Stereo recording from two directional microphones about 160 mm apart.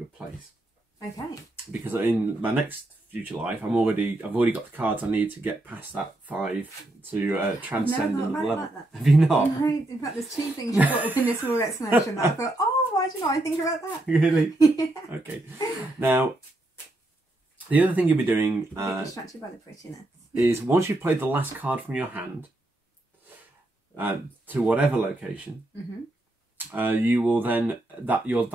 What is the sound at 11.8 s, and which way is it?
Speech, 20° left (ahead or behind).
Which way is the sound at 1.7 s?
10° right (ahead or behind).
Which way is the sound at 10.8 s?
10° right (ahead or behind).